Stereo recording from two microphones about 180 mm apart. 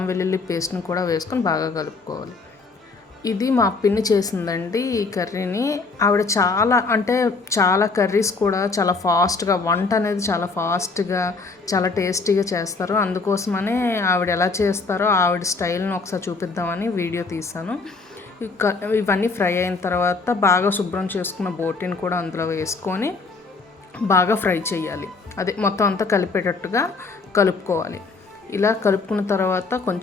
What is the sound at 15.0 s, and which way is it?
A woman's voice, 15° left (ahead or behind).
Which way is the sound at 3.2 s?
20° left (ahead or behind).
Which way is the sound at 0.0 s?
15° left (ahead or behind).